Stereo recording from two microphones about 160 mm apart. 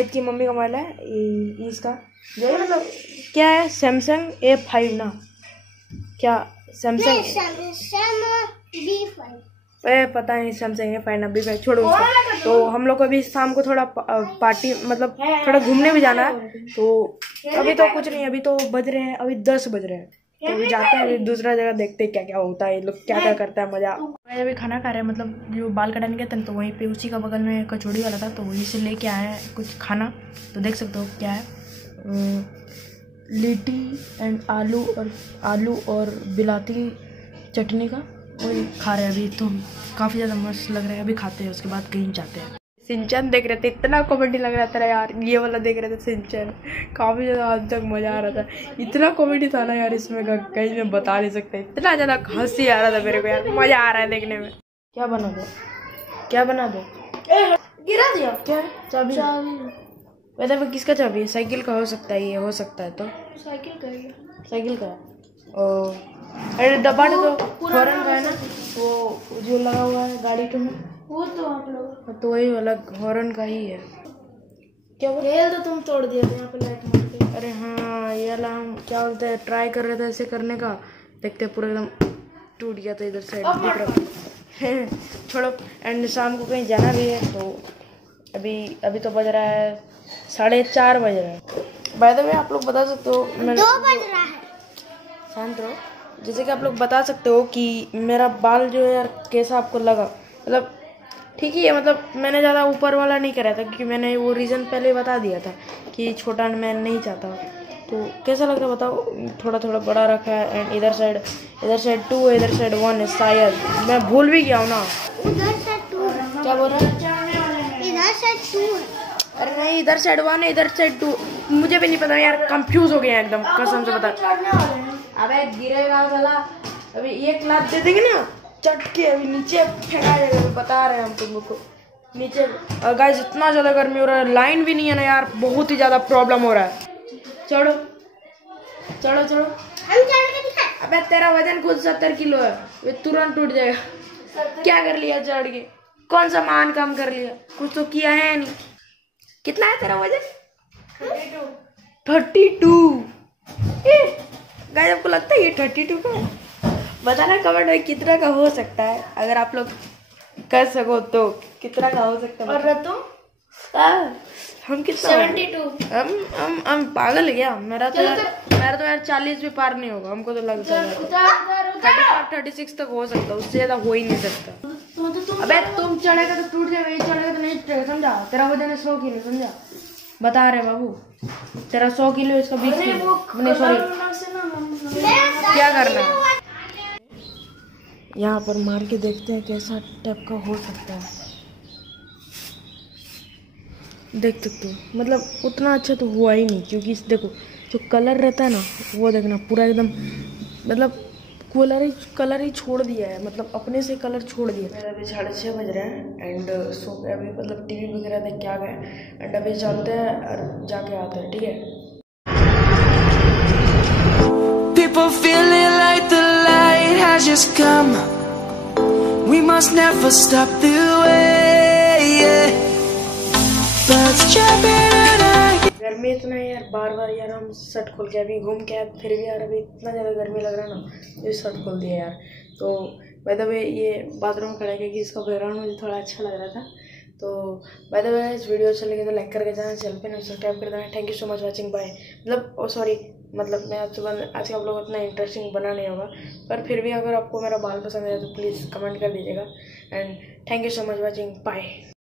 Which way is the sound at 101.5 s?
15° left (ahead or behind).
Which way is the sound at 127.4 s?
50° right (ahead or behind).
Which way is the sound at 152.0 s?
10° left (ahead or behind).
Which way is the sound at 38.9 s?
10° right (ahead or behind).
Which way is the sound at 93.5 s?
30° right (ahead or behind).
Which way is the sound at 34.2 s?
30° right (ahead or behind).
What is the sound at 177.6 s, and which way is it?
A woman's voice, 45° right (ahead or behind).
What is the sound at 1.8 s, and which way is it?
Speech, 50° right (ahead or behind).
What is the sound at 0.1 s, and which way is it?
A woman's voice, 15° right (ahead or behind).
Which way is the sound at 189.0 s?
25° right (ahead or behind).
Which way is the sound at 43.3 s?
5° right (ahead or behind).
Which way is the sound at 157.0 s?
20° right (ahead or behind).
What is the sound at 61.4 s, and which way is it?
A woman's voice, centre (ahead or behind).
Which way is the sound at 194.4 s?
55° right (ahead or behind).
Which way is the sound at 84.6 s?
5° right (ahead or behind).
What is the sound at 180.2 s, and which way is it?
A woman's voice, 50° right (ahead or behind).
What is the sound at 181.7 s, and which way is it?
A woman's voice, 45° right (ahead or behind).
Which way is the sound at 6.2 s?
Centre (ahead or behind).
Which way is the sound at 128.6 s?
40° right (ahead or behind).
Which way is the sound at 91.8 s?
Centre (ahead or behind).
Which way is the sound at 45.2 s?
10° right (ahead or behind).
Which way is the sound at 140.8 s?
90° right.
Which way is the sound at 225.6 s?
Centre (ahead or behind).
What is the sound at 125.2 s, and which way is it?
A woman's voice, 90° right.